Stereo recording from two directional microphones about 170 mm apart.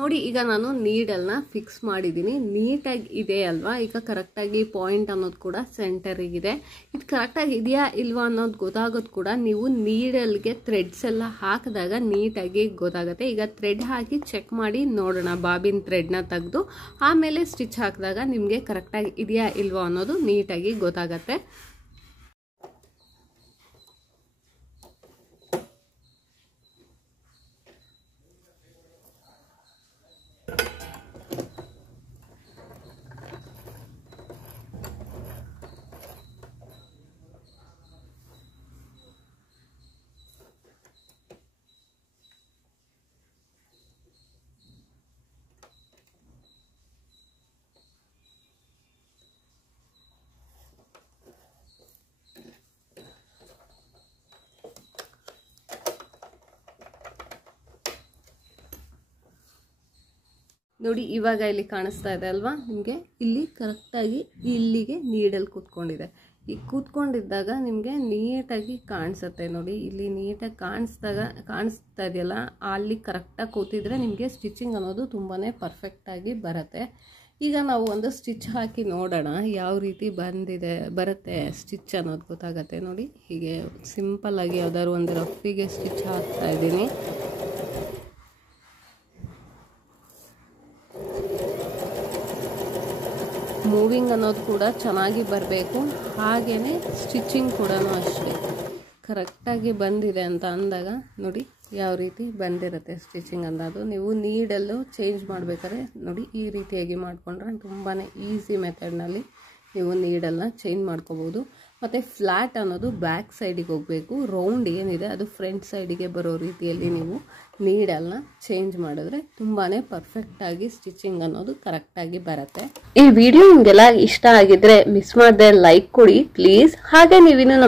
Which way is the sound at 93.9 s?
25° right (ahead or behind).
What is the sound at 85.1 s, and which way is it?
A woman's voice, 30° right (ahead or behind).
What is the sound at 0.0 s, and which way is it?
A woman's voice, centre (ahead or behind).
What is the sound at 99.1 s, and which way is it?
A woman's voice, 30° right (ahead or behind).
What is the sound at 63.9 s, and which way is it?
A woman's voice, 30° right (ahead or behind).